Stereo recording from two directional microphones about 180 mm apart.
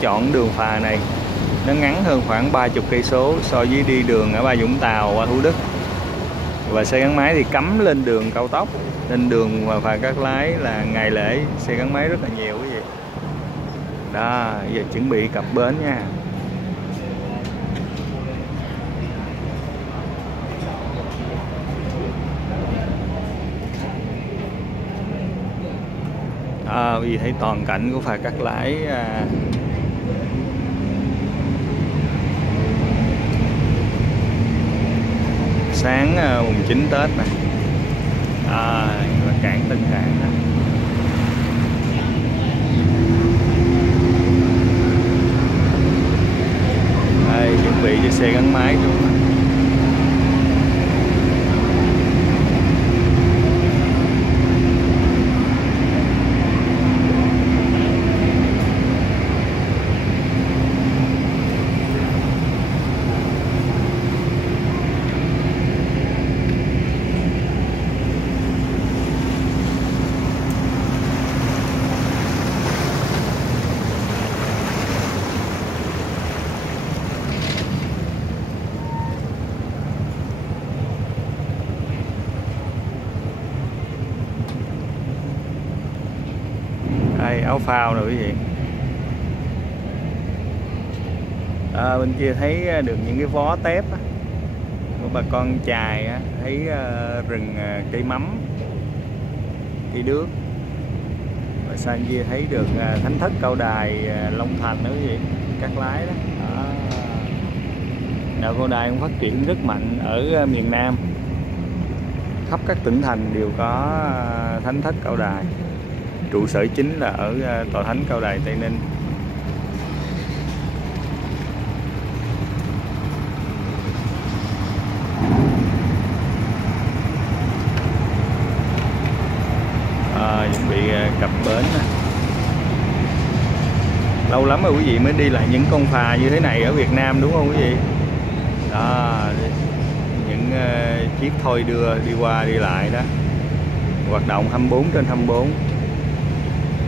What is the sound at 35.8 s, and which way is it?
Speech, centre (ahead or behind).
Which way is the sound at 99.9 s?
20° right (ahead or behind).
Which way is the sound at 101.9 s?
20° right (ahead or behind).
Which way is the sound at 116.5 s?
5° right (ahead or behind).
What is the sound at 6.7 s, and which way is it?
Speech, 5° right (ahead or behind).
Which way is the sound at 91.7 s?
10° right (ahead or behind).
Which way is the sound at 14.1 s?
10° right (ahead or behind).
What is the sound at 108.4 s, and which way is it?
Speech, 25° right (ahead or behind).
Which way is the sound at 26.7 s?
Centre (ahead or behind).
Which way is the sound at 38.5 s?
Centre (ahead or behind).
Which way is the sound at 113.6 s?
10° right (ahead or behind).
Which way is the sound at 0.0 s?
10° right (ahead or behind).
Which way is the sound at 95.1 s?
10° right (ahead or behind).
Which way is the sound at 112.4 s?
20° right (ahead or behind).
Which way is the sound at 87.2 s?
10° right (ahead or behind).